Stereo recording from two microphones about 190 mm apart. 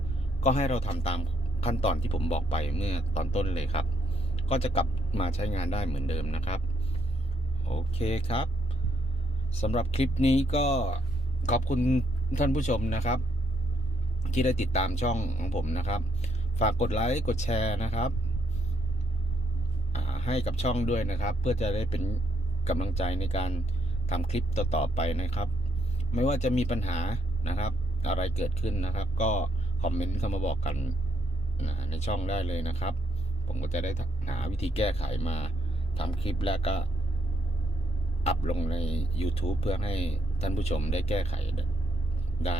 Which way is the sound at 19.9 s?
35° left (ahead or behind).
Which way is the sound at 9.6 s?
35° left (ahead or behind).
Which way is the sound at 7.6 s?
35° left (ahead or behind).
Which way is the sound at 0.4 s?
35° left (ahead or behind).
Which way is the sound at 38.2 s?
35° left (ahead or behind).